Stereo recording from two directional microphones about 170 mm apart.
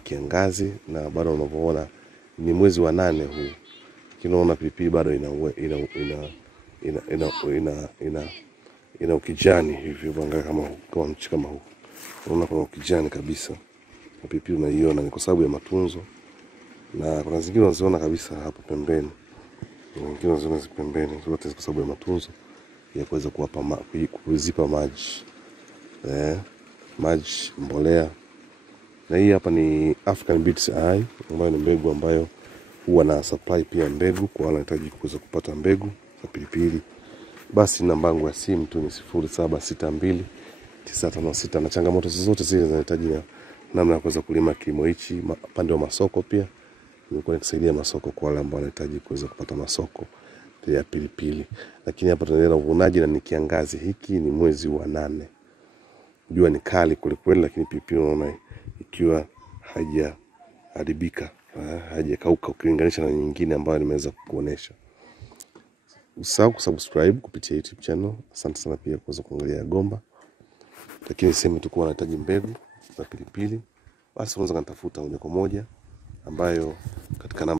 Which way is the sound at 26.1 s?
15° right (ahead or behind).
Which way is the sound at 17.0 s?
5° right (ahead or behind).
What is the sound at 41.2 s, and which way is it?
Speech, 15° right (ahead or behind).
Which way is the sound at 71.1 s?
45° right (ahead or behind).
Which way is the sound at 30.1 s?
25° right (ahead or behind).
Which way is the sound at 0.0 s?
15° right (ahead or behind).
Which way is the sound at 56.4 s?
20° right (ahead or behind).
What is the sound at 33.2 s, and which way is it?
Speech, 30° right (ahead or behind).